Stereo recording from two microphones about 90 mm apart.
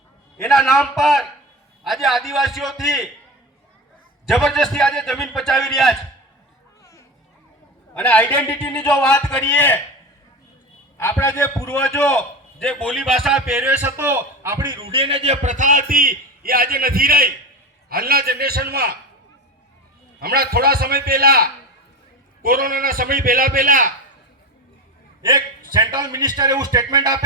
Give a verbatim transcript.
એના નામ પર આજે આદિવાસીઓથી જબરજસ્તી આજે જમીન પચાવી રહ્યા છે. અને આઈડેન્ટિટીની જો વાત કરીએ, આપણા જે પૂર્વજો જે બોલી ભાષા પહેરવેશ હતો, આપણી રૂઢીને જે પ્રથા હતી એ આજે નથી રહી હાલના જનરેશનમાં. હમણાં થોડા સમય પહેલા કોરોનાના સમય પહેલા પહેલા એક સેન્ટ્રલ મિનિસ્ટર એવું સ્ટેટમેન્ટ આપે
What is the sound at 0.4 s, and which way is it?
A man's voice, 5° left (ahead or behind).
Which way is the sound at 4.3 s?
Centre (ahead or behind).